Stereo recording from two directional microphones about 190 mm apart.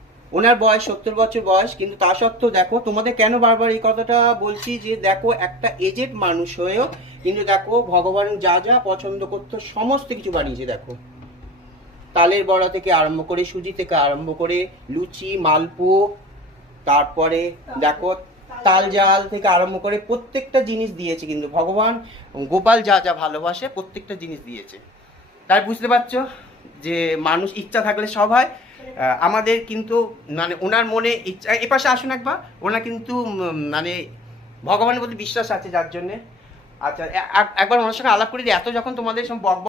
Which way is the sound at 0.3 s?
35° right (ahead or behind).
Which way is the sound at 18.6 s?
25° right (ahead or behind).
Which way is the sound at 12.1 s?
25° right (ahead or behind).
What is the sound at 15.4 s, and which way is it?
Speech, 25° right (ahead or behind).